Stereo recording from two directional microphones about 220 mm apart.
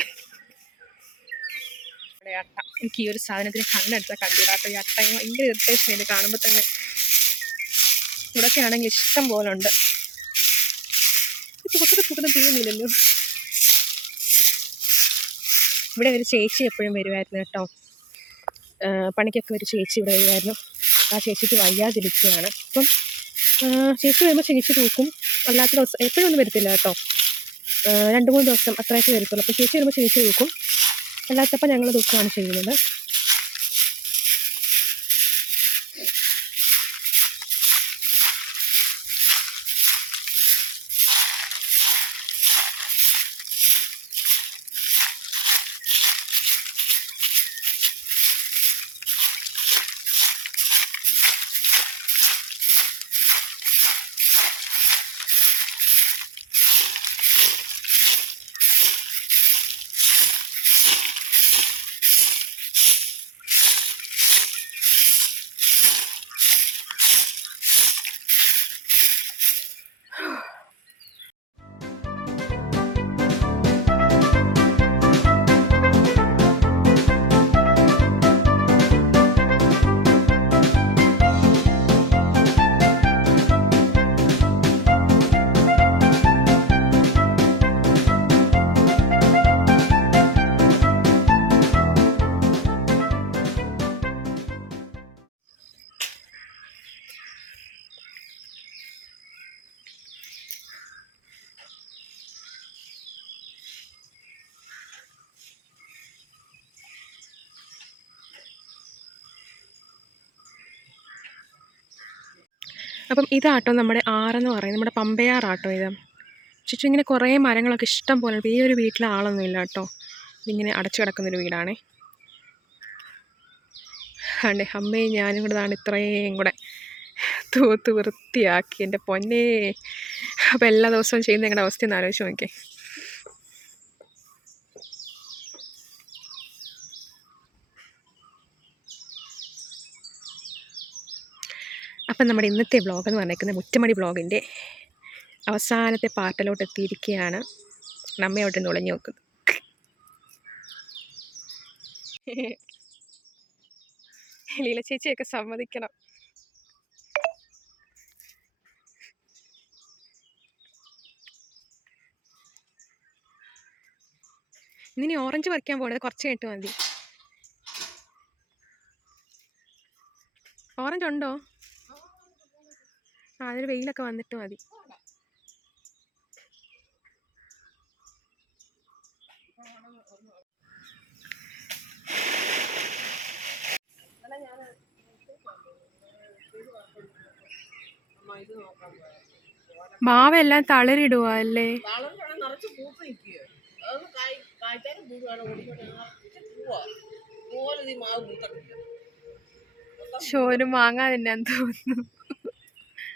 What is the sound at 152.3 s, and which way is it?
Speech, centre (ahead or behind).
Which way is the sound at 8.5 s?
5° left (ahead or behind).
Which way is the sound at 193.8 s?
25° left (ahead or behind).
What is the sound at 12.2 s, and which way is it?
Speech, 15° left (ahead or behind).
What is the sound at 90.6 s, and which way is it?
Music, centre (ahead or behind).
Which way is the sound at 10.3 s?
30° left (ahead or behind).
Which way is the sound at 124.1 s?
Centre (ahead or behind).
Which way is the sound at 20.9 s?
15° right (ahead or behind).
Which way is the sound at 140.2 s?
40° left (ahead or behind).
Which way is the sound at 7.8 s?
20° left (ahead or behind).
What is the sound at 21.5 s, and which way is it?
Speech, 15° right (ahead or behind).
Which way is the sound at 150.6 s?
50° left (ahead or behind).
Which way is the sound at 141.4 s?
Centre (ahead or behind).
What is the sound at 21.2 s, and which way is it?
Speech, 5° right (ahead or behind).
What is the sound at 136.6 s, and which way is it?
Bird, 40° left (ahead or behind).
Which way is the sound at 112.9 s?
Centre (ahead or behind).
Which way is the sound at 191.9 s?
20° left (ahead or behind).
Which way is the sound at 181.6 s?
35° right (ahead or behind).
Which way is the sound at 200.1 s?
Centre (ahead or behind).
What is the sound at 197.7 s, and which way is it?
A man's voice, 40° left (ahead or behind).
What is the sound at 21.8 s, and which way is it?
Speech, 5° right (ahead or behind).